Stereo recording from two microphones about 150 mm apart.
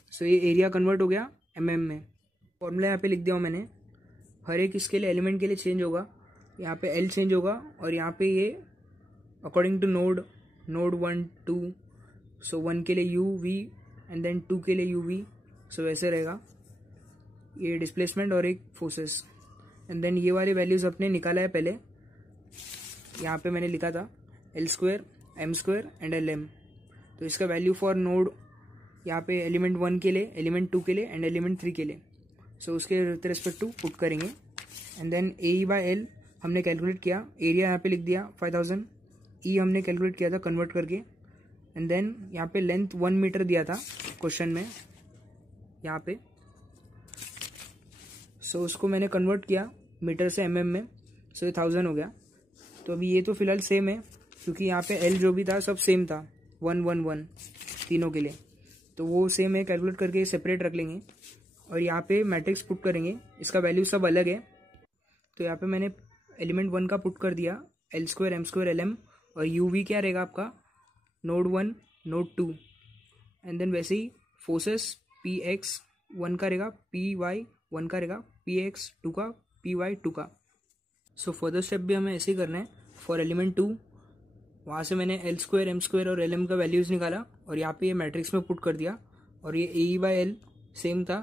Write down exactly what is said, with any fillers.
सो ये area convert हो गया एम एम में। फॉर्मूला यहाँ पे लिख दिया हूँ मैंने। हर एक इसके लिए एलिमेंट के लिए चेंज होगा, यहाँ पे एल चेंज होगा और यहाँ पे ये according to node node one two, so one के लिए you we and then to के लिए यू वी, सो वैसे रहेगा ये डिस्प्लेसमेंट और एक फोर्सेस। एंड देन ये वाली वैल्यूज़ अपने निकाला है पहले, यहाँ पे मैंने लिखा था L square M square and L M. तो इसका वैल्यू फॉर नोड यहाँ पे एलिमेंट वन के लिए, एलिमेंट टू के लिए एंड एलिमेंट थ्री के लिए, सो so, उसके रेस्पेक्ट टू पुट करेंगे। And then A E by L हमने कैलकुलेट किया, एरिया यहाँ पे लिख दिया फाइव थाउजेंड, ई हमने कैलकुलेट किया था कन्वर्ट करके। एंड देन यहाँ पे लेंथ वन मीटर दिया था क्वेश्चन में यहाँ पे, सो so, उसको मैंने कन्वर्ट किया मीटर से एम एम में, सो ये थाउजेंड हो गया। तो अभी ये तो फिलहाल सेम है क्योंकि यहाँ पे एल जो भी था सब सेम था, वन वन वन तीनों के लिए, तो वो सेम है, कैलकुलेट करके सेपरेट रख लेंगे। और यहाँ पे मैट्रिक्स पुट करेंगे, इसका वैल्यू सब अलग है। तो यहाँ पे मैंने एलिमेंट वन का पुट कर दिया L square M square L M, और यू वी क्या रहेगा आपका node one node to, and then वैसे ही फोर्सेस पी एक्स वन का रहेगा, पी वाई वन का रहेगा, पी एक्स टू का, पी वाई टू का। सो फर्दर स्टेप भी हमें ऐसे ही करना है फॉर एलिमेंट टू। वहाँ से मैंने एल स्क्वायर एम स्क्वायर और एल एम का वैल्यूज़ निकाला और यहाँ पे ये मैट्रिक्स में पुट कर दिया, और ये ए ई बाई एल सेम था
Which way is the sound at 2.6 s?
20° right (ahead or behind).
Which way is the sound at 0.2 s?
15° right (ahead or behind).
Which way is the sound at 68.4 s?
15° right (ahead or behind).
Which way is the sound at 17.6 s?
15° right (ahead or behind).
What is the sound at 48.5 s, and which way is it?
Speech, 15° right (ahead or behind).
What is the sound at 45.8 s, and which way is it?
Speech, 10° right (ahead or behind).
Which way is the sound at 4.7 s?
5° right (ahead or behind).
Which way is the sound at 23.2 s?
15° right (ahead or behind).